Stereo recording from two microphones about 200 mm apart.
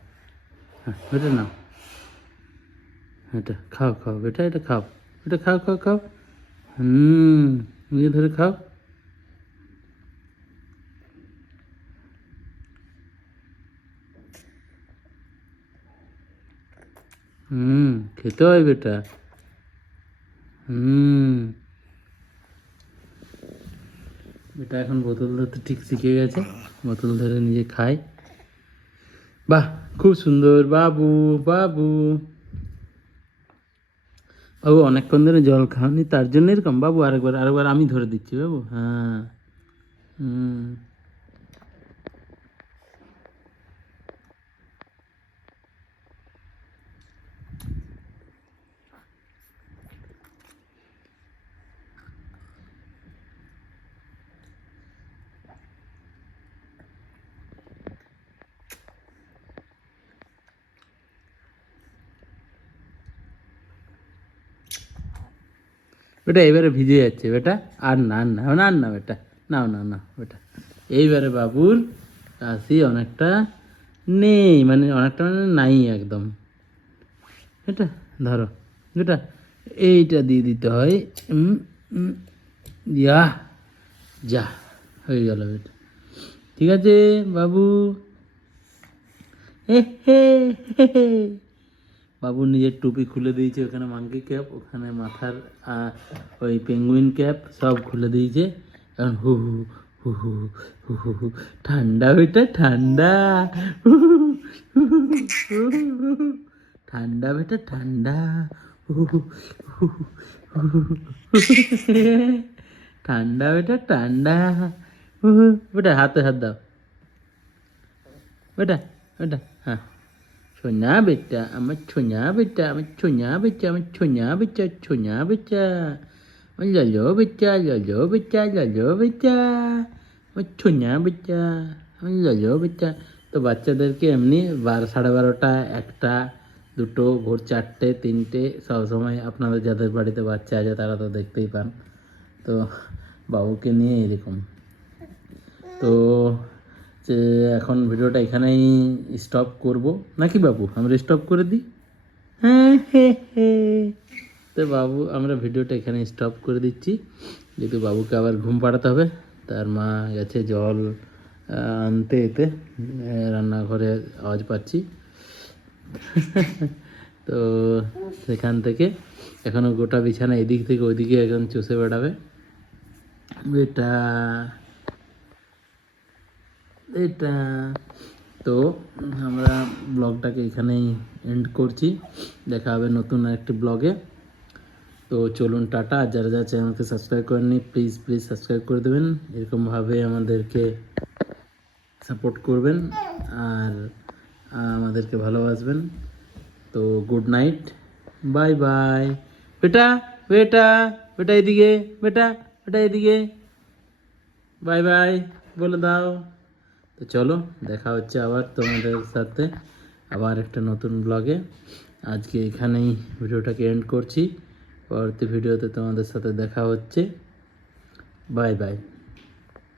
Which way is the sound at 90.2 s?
5° right (ahead or behind).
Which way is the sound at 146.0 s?
30° right (ahead or behind).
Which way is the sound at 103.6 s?
5° right (ahead or behind).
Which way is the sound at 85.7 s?
30° right (ahead or behind).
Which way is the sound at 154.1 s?
Centre (ahead or behind).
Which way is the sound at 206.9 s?
30° right (ahead or behind).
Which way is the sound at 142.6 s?
15° right (ahead or behind).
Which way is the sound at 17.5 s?
10° left (ahead or behind).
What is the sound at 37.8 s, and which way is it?
Speech, 30° right (ahead or behind).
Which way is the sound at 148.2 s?
30° right (ahead or behind).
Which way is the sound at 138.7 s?
30° right (ahead or behind).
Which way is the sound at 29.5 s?
Centre (ahead or behind).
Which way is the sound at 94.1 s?
20° right (ahead or behind).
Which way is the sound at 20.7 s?
15° left (ahead or behind).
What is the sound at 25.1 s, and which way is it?
Mantra, 5° right (ahead or behind).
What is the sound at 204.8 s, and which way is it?
Speech, 30° right (ahead or behind).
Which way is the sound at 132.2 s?
Centre (ahead or behind).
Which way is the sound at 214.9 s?
5° right (ahead or behind).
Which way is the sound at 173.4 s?
30° right (ahead or behind).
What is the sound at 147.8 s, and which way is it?
Speech, 20° right (ahead or behind).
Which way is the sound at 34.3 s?
25° right (ahead or behind).